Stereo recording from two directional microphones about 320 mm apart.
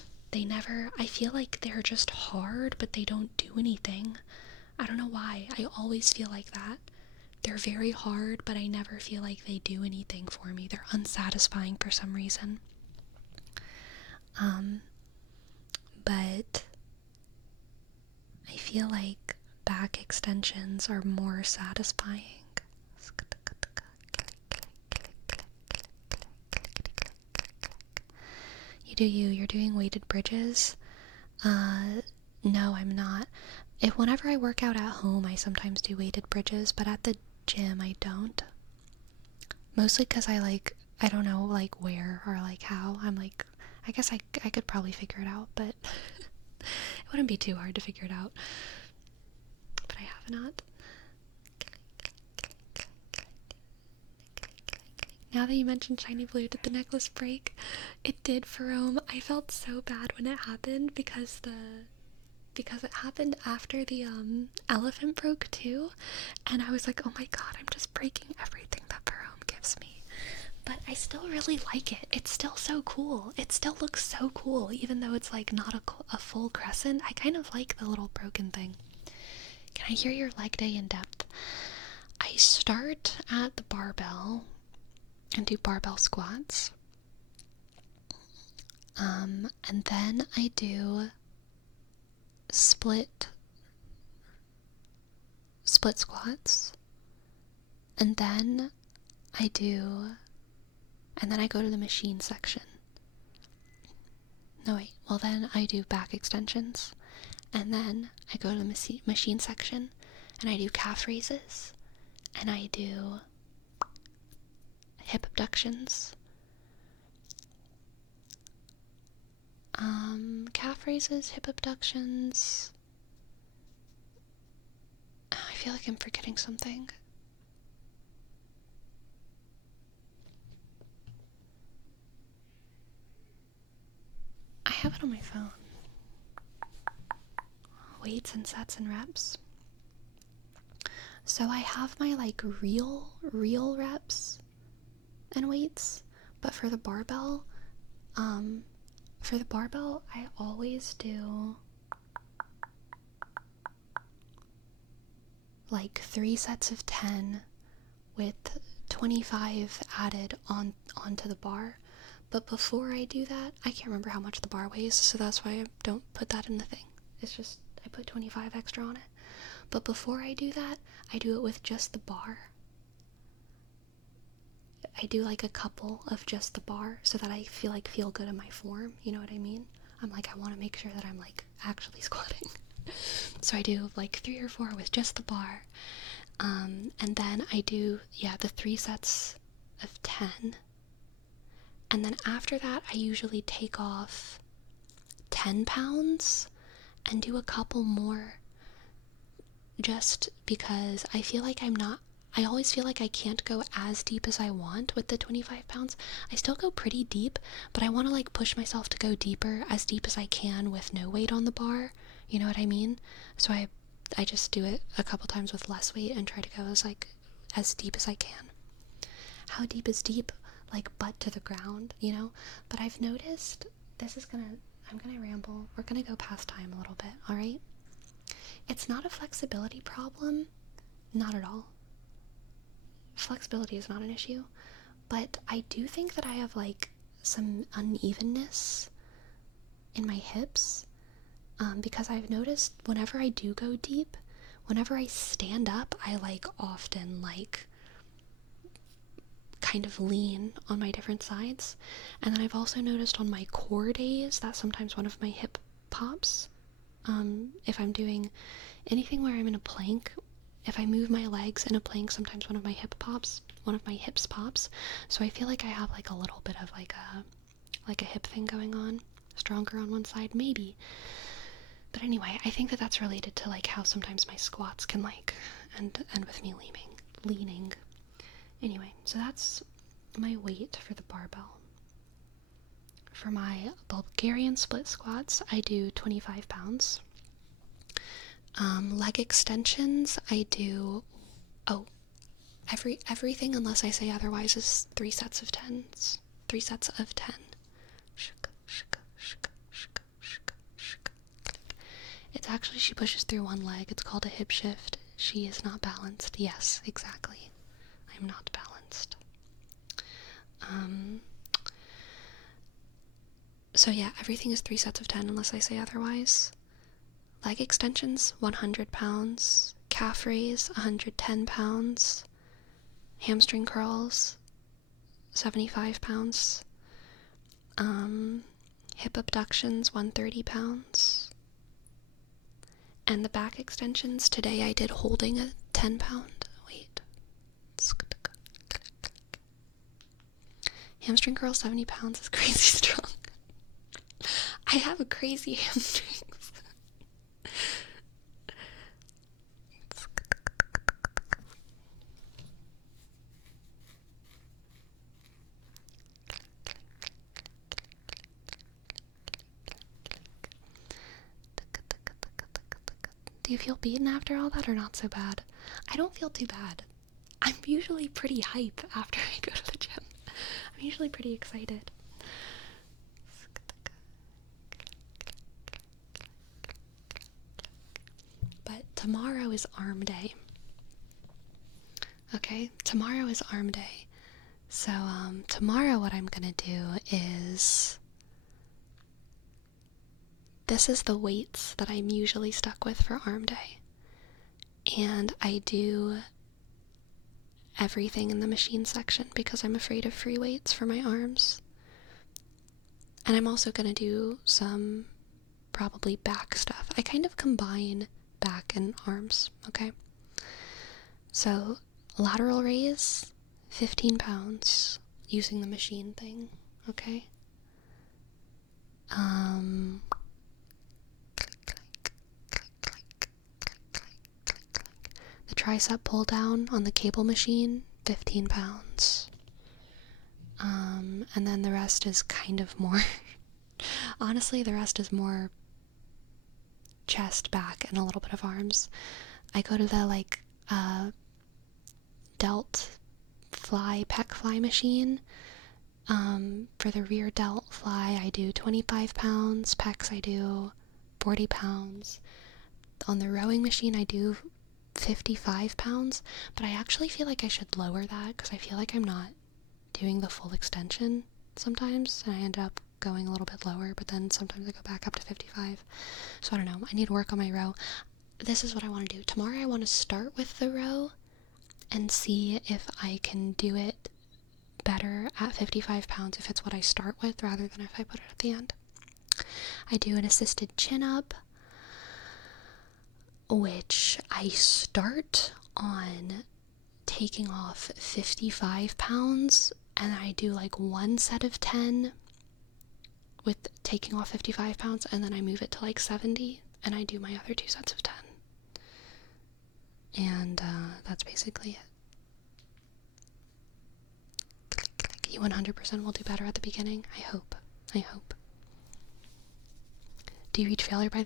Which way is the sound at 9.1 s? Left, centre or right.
Left.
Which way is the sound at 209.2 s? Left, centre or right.
Left.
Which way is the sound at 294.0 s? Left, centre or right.
Left.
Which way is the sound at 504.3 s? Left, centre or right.
Left.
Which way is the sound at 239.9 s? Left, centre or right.
Right.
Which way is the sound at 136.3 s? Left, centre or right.
Right.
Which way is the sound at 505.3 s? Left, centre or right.
Left.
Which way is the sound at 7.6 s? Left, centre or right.
Left.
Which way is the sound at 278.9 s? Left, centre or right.
Right.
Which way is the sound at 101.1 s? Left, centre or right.
Left.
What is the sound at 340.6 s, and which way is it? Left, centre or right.
Speech, left.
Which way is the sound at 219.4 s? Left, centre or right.
Right.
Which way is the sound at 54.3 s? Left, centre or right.
Right.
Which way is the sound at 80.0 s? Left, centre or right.
Left.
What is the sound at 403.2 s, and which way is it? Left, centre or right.
Speech, left.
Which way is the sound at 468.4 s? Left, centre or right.
Left.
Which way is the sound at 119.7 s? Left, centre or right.
Left.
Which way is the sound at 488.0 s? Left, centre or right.
Left.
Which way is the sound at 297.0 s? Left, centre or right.
Left.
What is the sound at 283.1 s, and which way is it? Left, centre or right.
Speech, right.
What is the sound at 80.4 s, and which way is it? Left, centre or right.
Whispering, left.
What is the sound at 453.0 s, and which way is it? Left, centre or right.
Speech, left.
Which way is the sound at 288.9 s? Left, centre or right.
Left.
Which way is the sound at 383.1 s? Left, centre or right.
Left.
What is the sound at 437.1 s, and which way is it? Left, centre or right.
Speech, right.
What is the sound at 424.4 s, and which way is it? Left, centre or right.
Speech, left.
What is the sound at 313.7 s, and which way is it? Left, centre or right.
Speech, left.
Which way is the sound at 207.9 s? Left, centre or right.
Left.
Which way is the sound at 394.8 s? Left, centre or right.
Left.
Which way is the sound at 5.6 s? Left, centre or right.
Left.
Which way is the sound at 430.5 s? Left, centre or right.
Right.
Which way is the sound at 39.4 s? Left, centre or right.
Right.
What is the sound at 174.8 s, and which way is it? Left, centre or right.
Speech, right.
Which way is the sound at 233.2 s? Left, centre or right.
Right.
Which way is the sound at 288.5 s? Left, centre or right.
Left.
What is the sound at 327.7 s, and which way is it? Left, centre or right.
Speech, left.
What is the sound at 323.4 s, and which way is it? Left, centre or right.
Speech, left.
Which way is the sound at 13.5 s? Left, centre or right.
Right.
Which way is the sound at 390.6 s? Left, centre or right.
Left.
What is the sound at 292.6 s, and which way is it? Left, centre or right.
Speech, left.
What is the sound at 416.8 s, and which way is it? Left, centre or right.
Speech, left.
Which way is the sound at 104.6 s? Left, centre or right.
Left.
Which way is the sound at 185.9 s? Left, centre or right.
Left.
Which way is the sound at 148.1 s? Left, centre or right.
Right.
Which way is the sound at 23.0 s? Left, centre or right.
Right.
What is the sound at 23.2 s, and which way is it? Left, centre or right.
Tearing, right.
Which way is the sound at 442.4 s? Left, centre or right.
Right.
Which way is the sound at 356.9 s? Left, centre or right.
Right.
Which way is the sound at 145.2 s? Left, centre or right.
Right.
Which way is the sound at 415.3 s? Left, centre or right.
Left.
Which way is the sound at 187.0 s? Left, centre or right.
Left.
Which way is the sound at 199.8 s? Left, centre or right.
Left.